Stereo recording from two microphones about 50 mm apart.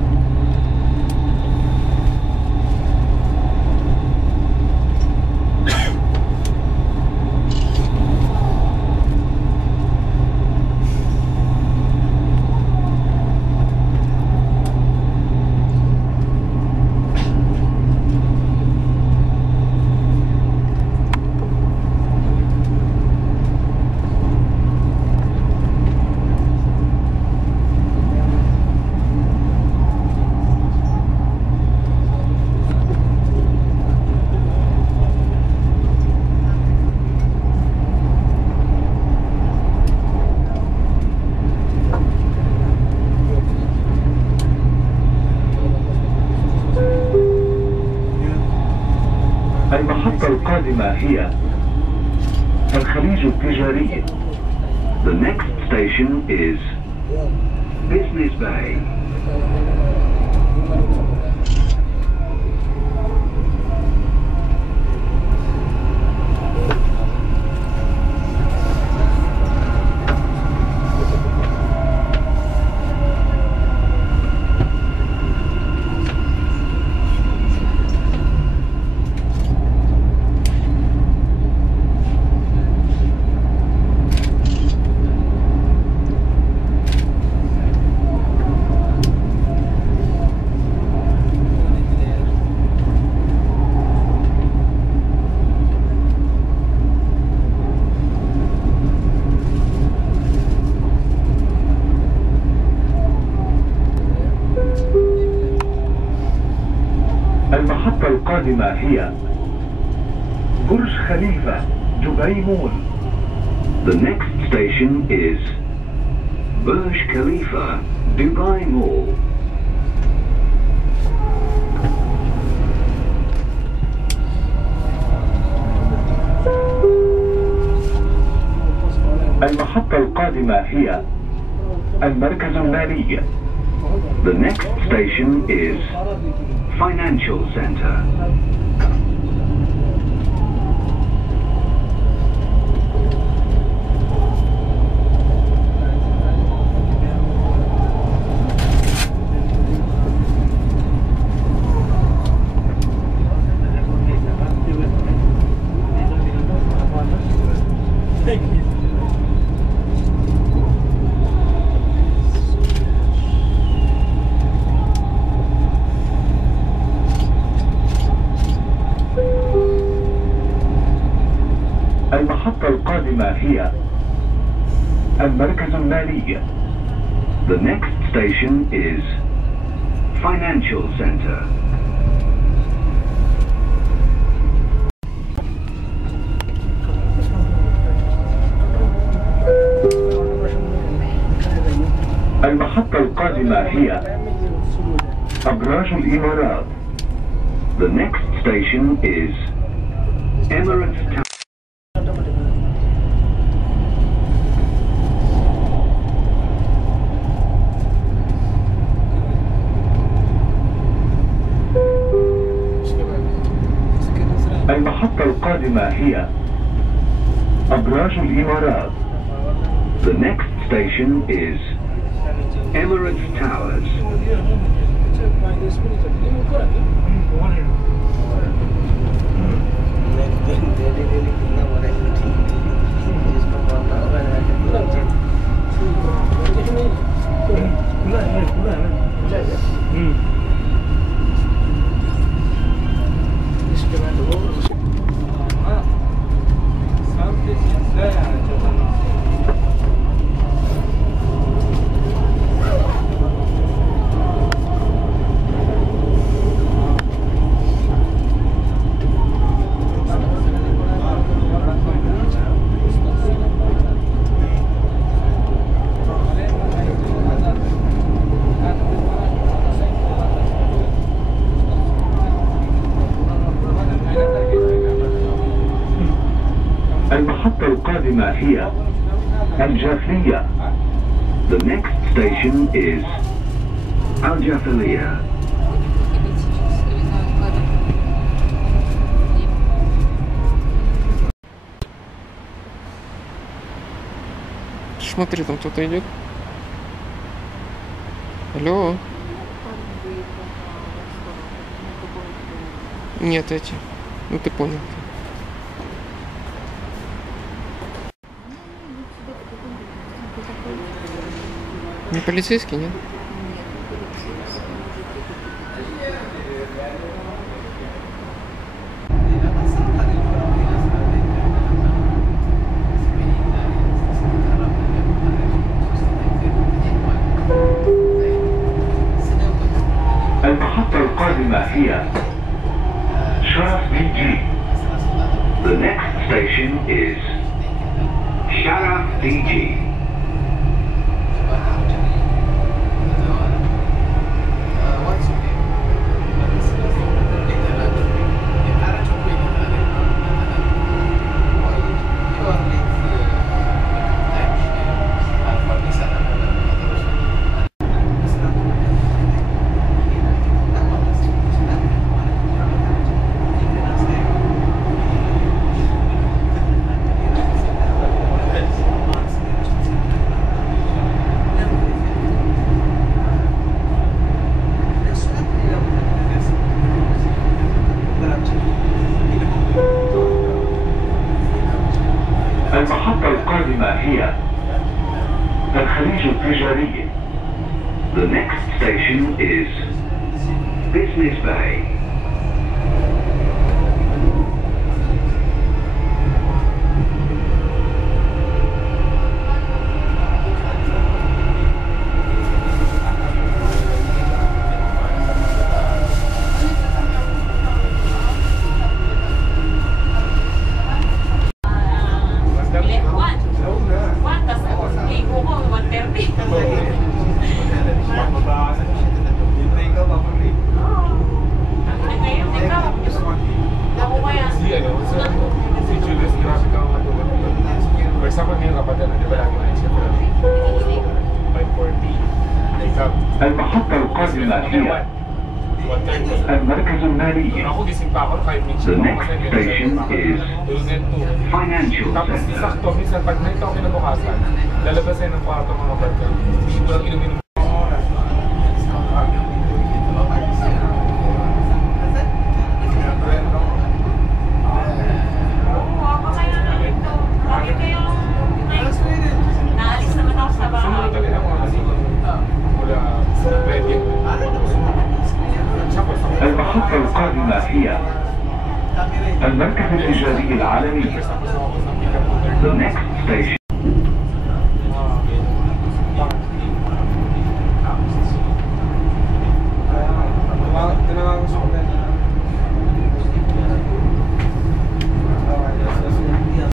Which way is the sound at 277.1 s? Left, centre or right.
Centre.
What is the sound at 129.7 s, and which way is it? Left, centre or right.
A man's voice, centre.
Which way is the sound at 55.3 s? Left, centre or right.
Centre.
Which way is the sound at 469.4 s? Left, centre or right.
Centre.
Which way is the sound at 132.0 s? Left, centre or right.
Centre.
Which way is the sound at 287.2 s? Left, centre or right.
Centre.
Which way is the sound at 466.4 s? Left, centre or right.
Centre.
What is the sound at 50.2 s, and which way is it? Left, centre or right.
Speech, right.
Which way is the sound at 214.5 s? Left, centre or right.
Centre.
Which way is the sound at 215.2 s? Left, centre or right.
Centre.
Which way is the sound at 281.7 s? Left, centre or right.
Centre.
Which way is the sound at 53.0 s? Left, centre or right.
Centre.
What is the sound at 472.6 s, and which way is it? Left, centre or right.
Speech, centre.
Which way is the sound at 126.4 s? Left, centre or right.
Centre.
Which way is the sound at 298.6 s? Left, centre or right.
Centre.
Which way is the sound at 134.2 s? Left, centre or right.
Centre.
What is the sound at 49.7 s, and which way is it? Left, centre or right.
A man's voice, centre.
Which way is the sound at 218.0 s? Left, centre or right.
Centre.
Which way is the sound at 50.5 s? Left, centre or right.
Centre.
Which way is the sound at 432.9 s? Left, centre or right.
Centre.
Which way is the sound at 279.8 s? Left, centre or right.
Centre.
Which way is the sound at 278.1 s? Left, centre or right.
Centre.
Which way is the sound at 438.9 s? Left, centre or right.
Centre.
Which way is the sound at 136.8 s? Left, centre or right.
Centre.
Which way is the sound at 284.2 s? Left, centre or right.
Centre.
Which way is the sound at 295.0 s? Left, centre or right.
Centre.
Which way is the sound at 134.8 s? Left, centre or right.
Centre.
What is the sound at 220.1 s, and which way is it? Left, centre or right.
Speech, centre.